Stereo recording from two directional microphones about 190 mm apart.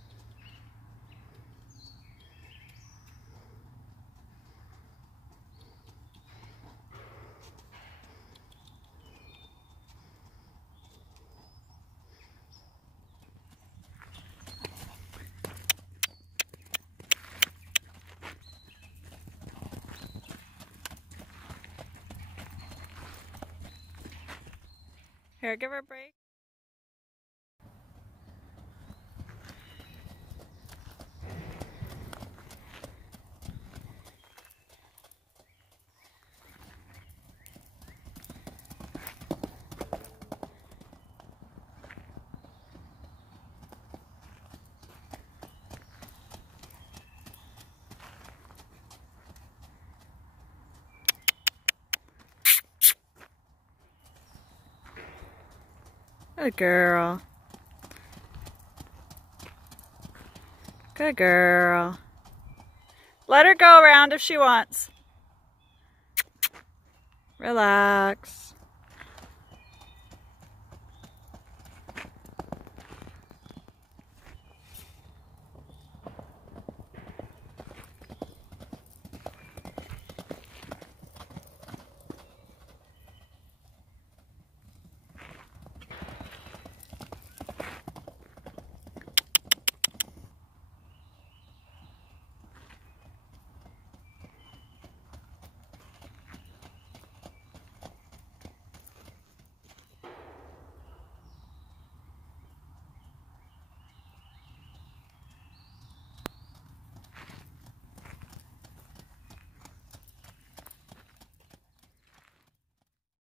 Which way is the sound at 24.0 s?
50° right (ahead or behind).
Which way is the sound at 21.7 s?
Centre (ahead or behind).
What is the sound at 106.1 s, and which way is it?
Horse, centre (ahead or behind).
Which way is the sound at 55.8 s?
Centre (ahead or behind).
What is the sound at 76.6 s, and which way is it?
Clip-clop, centre (ahead or behind).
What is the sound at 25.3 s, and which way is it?
Speech, centre (ahead or behind).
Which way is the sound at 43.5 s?
5° left (ahead or behind).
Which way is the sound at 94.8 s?
Centre (ahead or behind).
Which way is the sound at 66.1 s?
Centre (ahead or behind).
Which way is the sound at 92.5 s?
5° left (ahead or behind).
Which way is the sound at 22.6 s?
Centre (ahead or behind).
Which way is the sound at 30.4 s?
Centre (ahead or behind).